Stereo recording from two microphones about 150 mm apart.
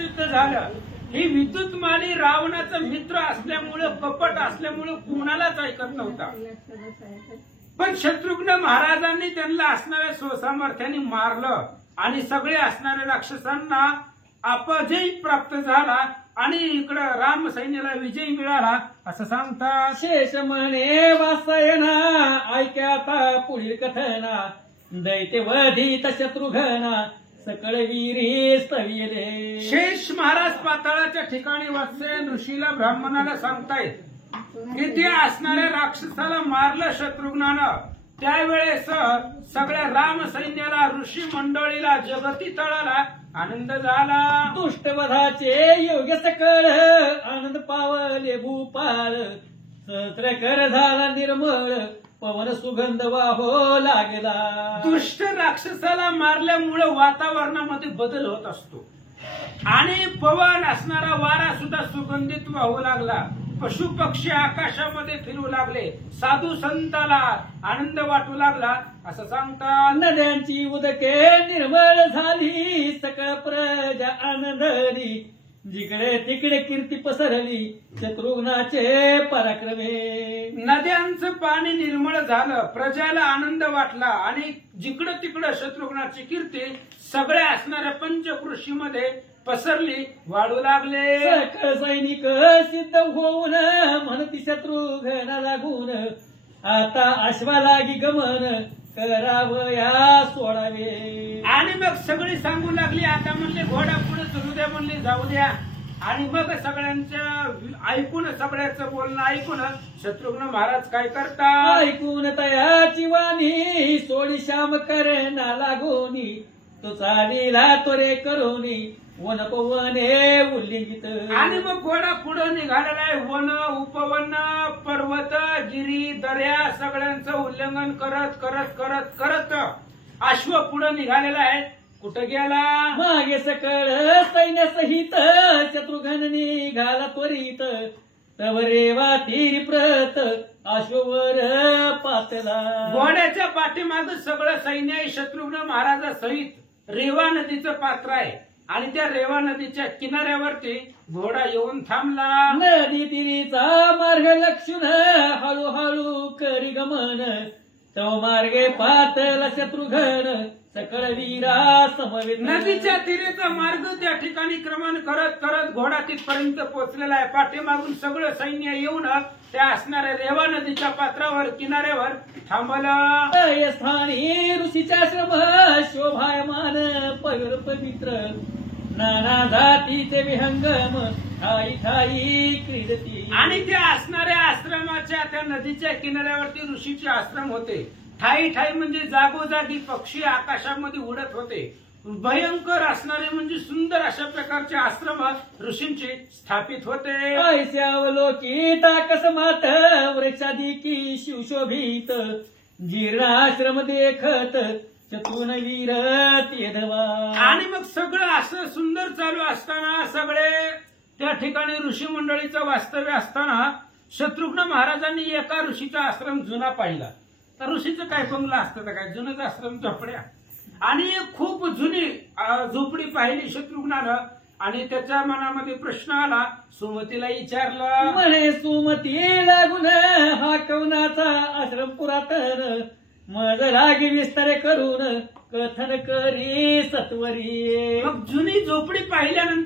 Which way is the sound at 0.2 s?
15° right (ahead or behind).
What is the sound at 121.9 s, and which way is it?
A man's voice, 15° right (ahead or behind).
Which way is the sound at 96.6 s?
20° left (ahead or behind).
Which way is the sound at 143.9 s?
10° right (ahead or behind).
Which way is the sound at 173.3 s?
15° left (ahead or behind).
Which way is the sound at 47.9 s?
20° left (ahead or behind).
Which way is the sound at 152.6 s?
20° left (ahead or behind).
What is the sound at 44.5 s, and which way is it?
Speech, 20° left (ahead or behind).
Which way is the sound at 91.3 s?
20° left (ahead or behind).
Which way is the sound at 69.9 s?
20° left (ahead or behind).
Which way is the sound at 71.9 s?
20° left (ahead or behind).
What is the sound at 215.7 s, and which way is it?
A man's voice, 5° right (ahead or behind).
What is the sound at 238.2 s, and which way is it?
A man's voice, 10° right (ahead or behind).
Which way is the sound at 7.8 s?
10° right (ahead or behind).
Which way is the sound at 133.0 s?
20° left (ahead or behind).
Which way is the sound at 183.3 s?
10° right (ahead or behind).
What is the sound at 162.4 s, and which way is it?
A man's voice, 10° right (ahead or behind).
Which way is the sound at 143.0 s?
10° right (ahead or behind).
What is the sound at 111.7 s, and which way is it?
Speech, 20° left (ahead or behind).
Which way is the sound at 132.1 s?
5° right (ahead or behind).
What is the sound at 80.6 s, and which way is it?
Speech, 10° right (ahead or behind).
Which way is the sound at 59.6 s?
10° right (ahead or behind).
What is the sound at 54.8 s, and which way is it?
Speech, 10° right (ahead or behind).